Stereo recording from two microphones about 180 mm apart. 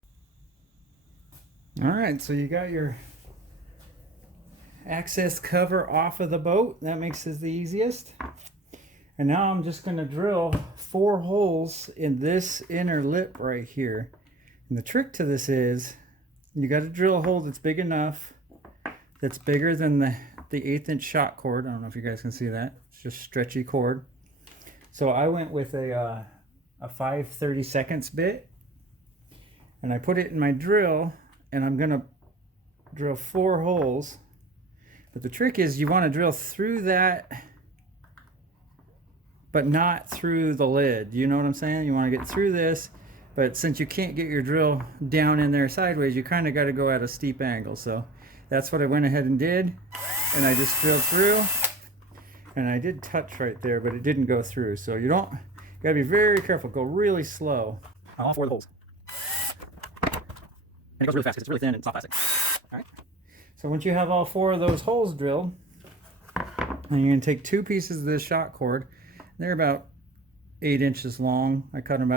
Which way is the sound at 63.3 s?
50° right (ahead or behind).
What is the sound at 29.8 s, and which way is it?
Speech, 45° right (ahead or behind).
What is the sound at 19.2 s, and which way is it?
Speech, 50° right (ahead or behind).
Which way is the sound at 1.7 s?
50° right (ahead or behind).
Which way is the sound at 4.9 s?
50° right (ahead or behind).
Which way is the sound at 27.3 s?
25° right (ahead or behind).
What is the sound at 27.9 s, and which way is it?
Speech, 60° right (ahead or behind).